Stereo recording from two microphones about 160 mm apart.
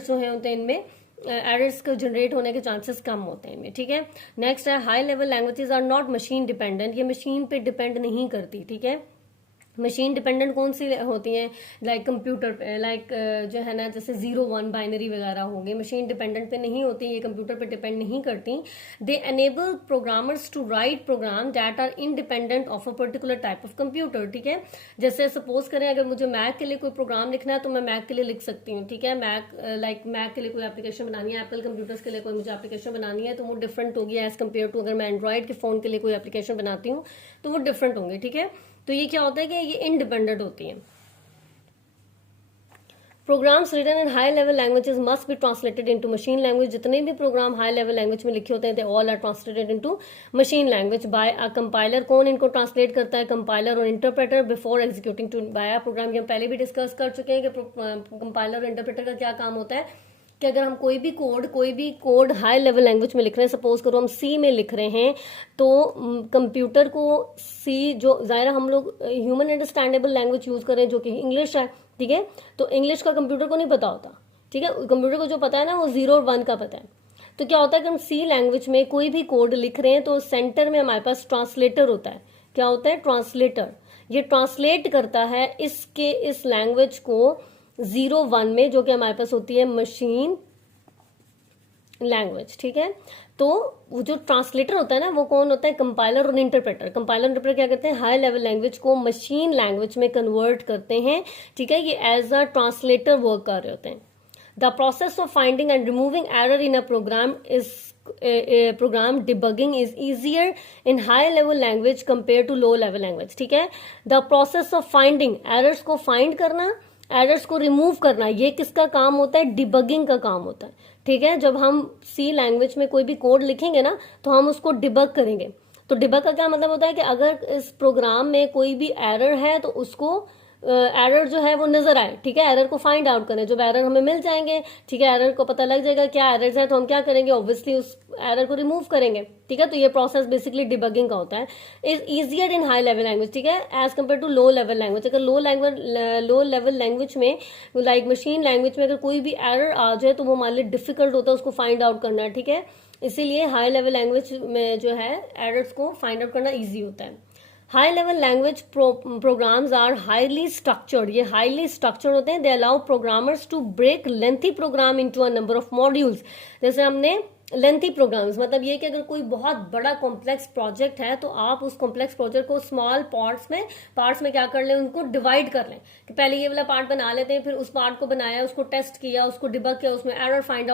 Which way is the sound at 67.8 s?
40° left (ahead or behind).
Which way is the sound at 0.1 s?
60° left (ahead or behind).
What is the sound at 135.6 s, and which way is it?
A woman's voice, 35° left (ahead or behind).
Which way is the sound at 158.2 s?
45° left (ahead or behind).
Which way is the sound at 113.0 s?
45° left (ahead or behind).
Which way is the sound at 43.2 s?
50° left (ahead or behind).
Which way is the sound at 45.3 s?
45° left (ahead or behind).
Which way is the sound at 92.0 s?
40° left (ahead or behind).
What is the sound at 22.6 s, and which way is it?
A woman's voice, 60° left (ahead or behind).